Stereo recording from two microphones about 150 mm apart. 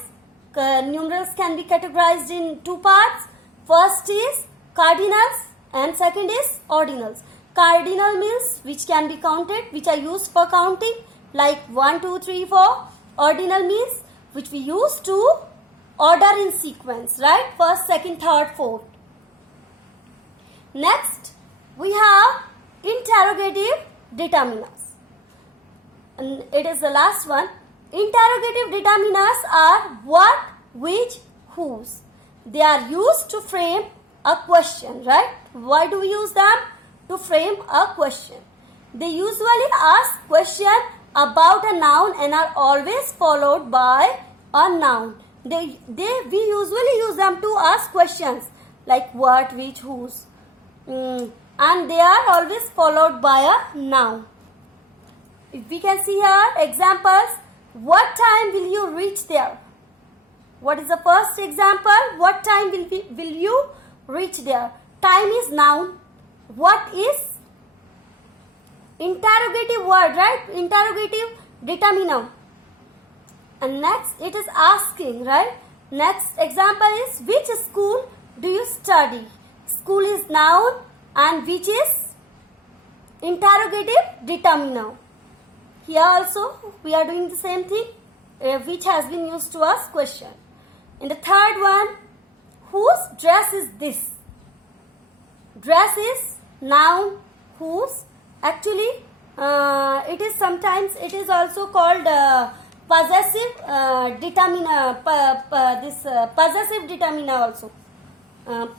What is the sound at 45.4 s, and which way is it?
A woman's voice, 30° right (ahead or behind).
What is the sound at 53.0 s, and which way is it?
A woman's voice, 30° right (ahead or behind).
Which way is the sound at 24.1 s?
25° right (ahead or behind).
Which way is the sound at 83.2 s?
20° right (ahead or behind).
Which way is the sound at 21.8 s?
25° right (ahead or behind).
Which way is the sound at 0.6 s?
35° right (ahead or behind).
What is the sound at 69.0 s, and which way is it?
A woman's voice, 20° right (ahead or behind).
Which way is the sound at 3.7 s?
30° right (ahead or behind).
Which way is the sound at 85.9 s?
15° right (ahead or behind).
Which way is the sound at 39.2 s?
15° right (ahead or behind).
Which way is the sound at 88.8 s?
25° right (ahead or behind).